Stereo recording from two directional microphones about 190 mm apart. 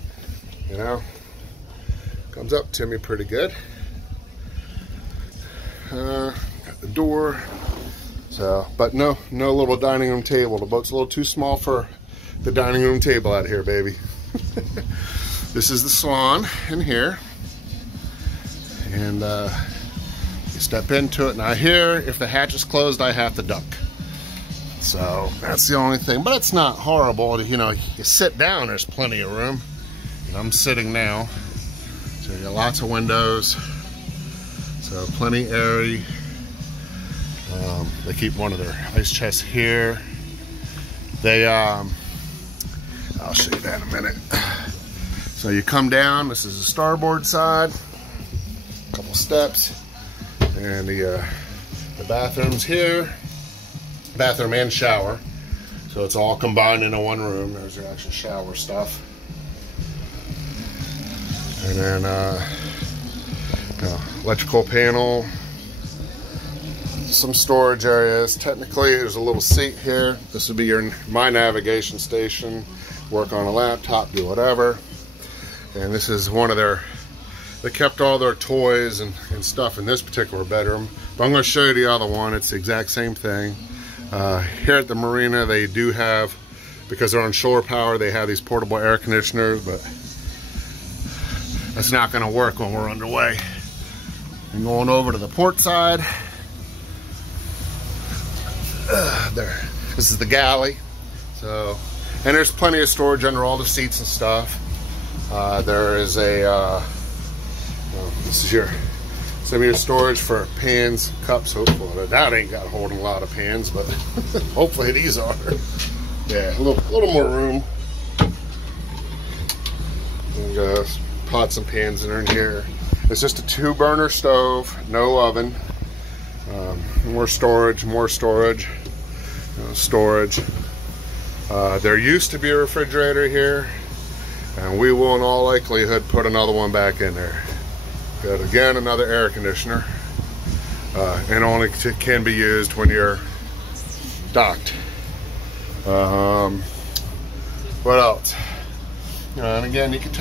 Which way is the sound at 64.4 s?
10° left (ahead or behind).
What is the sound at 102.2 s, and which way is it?
Speech, 5° right (ahead or behind).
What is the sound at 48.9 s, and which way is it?
Speech, 5° right (ahead or behind).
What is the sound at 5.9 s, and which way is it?
Speech, 5° right (ahead or behind).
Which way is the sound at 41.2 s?
5° right (ahead or behind).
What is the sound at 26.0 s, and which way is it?
Speech, 30° right (ahead or behind).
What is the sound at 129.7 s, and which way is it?
Speech, 5° right (ahead or behind).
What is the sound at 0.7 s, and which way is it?
Speech, 5° left (ahead or behind).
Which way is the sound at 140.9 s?
10° right (ahead or behind).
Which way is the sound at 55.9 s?
35° right (ahead or behind).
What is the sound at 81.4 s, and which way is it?
Speech, centre (ahead or behind).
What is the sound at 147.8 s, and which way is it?
Speech, 5° right (ahead or behind).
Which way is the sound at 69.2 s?
Centre (ahead or behind).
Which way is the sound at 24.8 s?
15° right (ahead or behind).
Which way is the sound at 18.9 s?
5° left (ahead or behind).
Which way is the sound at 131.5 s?
10° right (ahead or behind).